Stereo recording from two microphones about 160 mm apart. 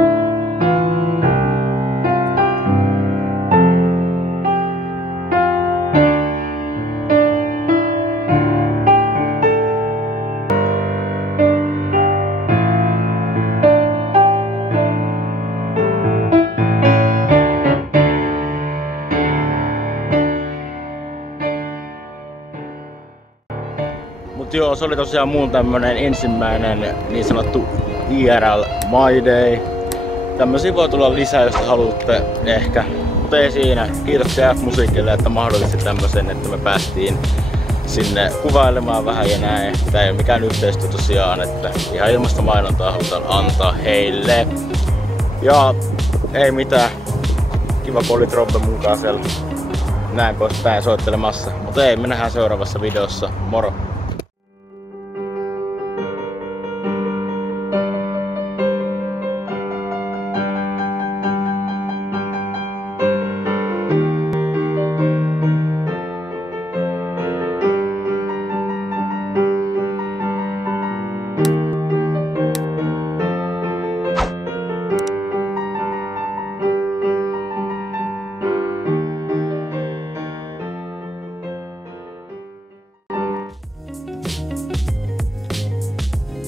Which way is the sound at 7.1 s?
60° right (ahead or behind).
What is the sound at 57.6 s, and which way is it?
Music, 15° right (ahead or behind).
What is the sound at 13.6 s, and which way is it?
Music, 45° right (ahead or behind).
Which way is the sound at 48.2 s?
20° right (ahead or behind).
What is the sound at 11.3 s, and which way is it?
Music, 55° right (ahead or behind).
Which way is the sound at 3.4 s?
70° right (ahead or behind).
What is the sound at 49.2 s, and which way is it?
Speech, centre (ahead or behind).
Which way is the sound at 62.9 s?
20° right (ahead or behind).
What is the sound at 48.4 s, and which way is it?
Speech, centre (ahead or behind).